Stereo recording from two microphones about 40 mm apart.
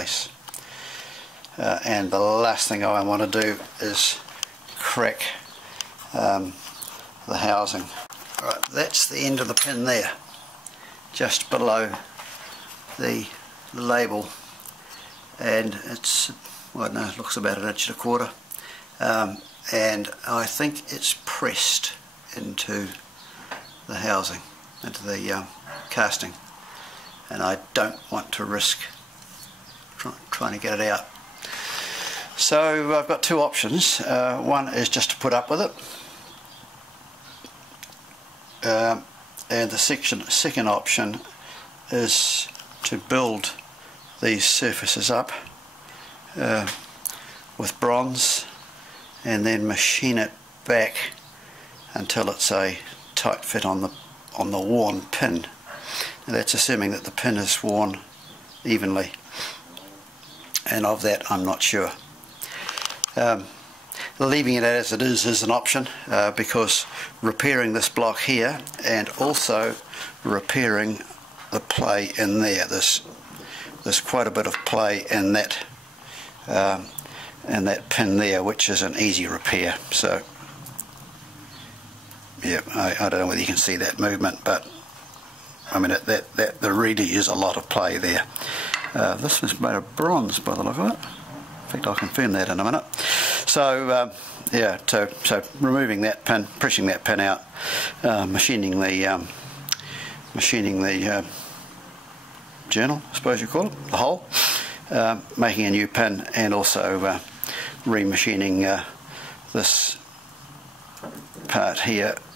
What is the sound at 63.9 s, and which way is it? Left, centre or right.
Speech, centre.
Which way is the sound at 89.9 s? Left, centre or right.
Right.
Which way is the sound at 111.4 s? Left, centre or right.
Right.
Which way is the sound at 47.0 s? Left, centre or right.
Centre.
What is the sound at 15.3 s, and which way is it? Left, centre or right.
Speech, centre.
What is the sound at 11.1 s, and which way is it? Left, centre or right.
Speech, centre.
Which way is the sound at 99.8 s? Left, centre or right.
Centre.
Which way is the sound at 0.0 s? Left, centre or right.
Centre.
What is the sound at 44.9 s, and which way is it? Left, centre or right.
Speech, centre.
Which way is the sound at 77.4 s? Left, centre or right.
Right.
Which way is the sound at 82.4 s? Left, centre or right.
Right.